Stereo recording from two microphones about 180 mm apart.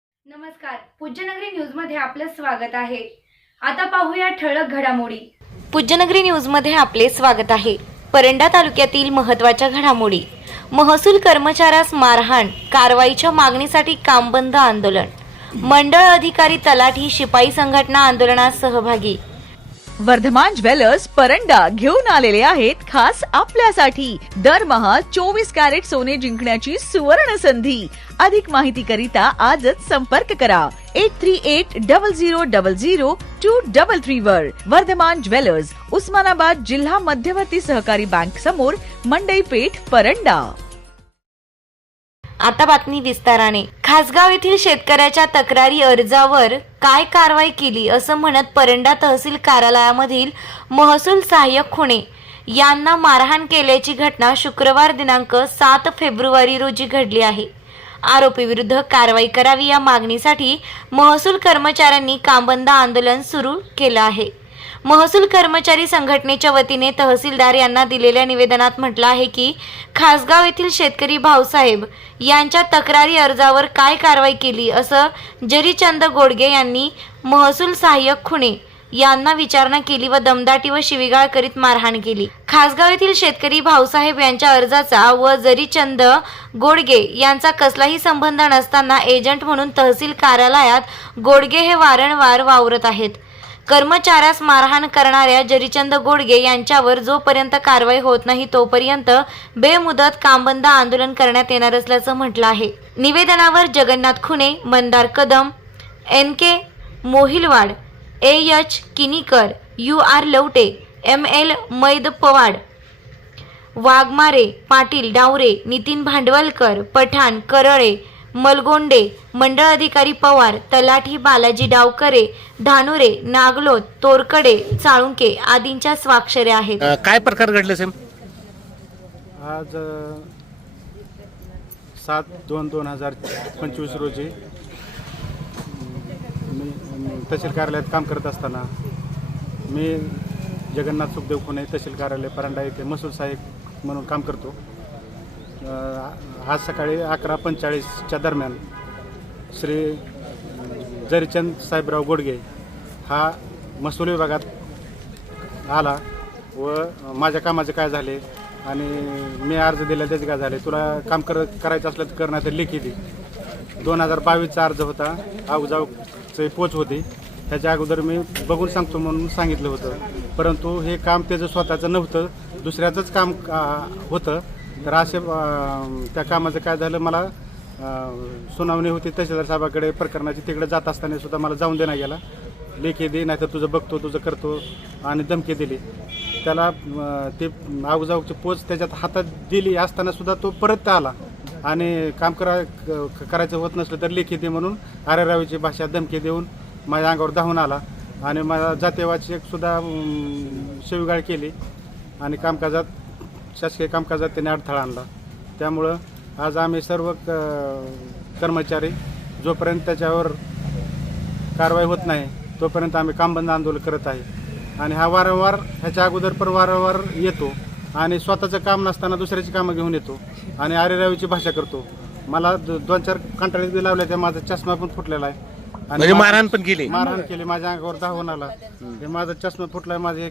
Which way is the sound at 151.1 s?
5° left (ahead or behind).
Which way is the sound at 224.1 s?
35° left (ahead or behind).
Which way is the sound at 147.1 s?
30° left (ahead or behind).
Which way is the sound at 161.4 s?
10° left (ahead or behind).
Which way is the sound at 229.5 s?
10° left (ahead or behind).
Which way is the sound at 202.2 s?
10° left (ahead or behind).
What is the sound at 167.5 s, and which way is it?
A man's voice, 10° left (ahead or behind).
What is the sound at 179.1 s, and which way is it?
A man's voice, 10° left (ahead or behind).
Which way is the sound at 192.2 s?
10° left (ahead or behind).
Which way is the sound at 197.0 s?
10° left (ahead or behind).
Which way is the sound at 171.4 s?
10° left (ahead or behind).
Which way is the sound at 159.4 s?
10° left (ahead or behind).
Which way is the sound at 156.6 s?
5° left (ahead or behind).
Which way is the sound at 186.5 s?
10° left (ahead or behind).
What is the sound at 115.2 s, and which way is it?
A woman's voice, 10° right (ahead or behind).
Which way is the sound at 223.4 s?
15° left (ahead or behind).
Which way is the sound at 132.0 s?
5° left (ahead or behind).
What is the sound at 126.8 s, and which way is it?
A man's voice, centre (ahead or behind).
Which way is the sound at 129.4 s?
10° left (ahead or behind).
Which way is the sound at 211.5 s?
10° left (ahead or behind).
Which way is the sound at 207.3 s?
15° left (ahead or behind).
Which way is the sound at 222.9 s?
30° left (ahead or behind).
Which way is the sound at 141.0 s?
5° left (ahead or behind).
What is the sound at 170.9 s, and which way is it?
A man's voice, 35° left (ahead or behind).